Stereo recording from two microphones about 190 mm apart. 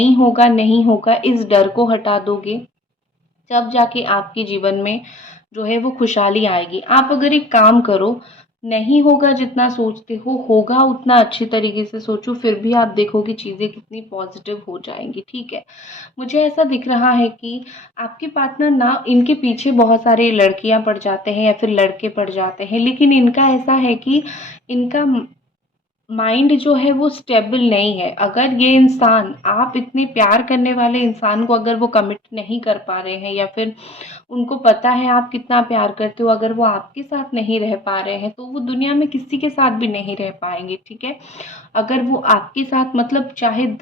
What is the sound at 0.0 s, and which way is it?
A woman's voice, 35° left (ahead or behind).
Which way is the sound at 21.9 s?
35° left (ahead or behind).